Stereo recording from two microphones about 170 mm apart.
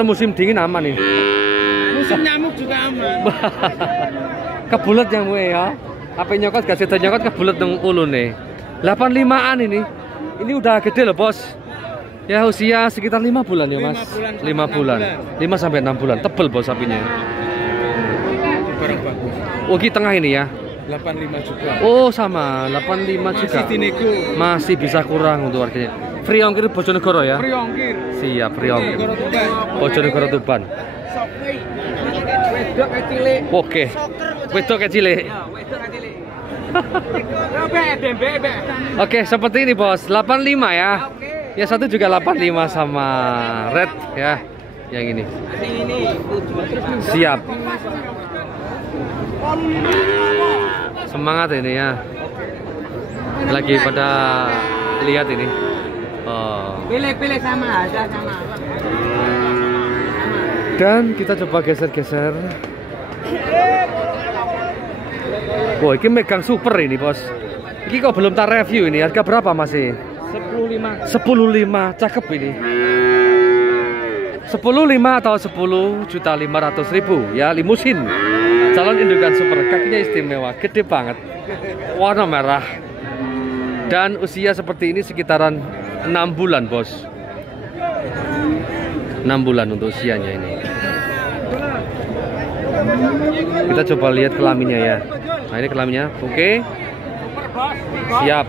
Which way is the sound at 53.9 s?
Centre (ahead or behind).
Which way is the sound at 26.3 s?
30° left (ahead or behind).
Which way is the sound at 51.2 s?
5° left (ahead or behind).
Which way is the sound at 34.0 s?
90° left.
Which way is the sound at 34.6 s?
Centre (ahead or behind).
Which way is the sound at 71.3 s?
15° right (ahead or behind).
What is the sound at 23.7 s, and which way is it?
Speech, 90° left.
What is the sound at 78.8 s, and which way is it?
A man's voice, 5° left (ahead or behind).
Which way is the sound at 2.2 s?
90° left.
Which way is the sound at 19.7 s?
5° left (ahead or behind).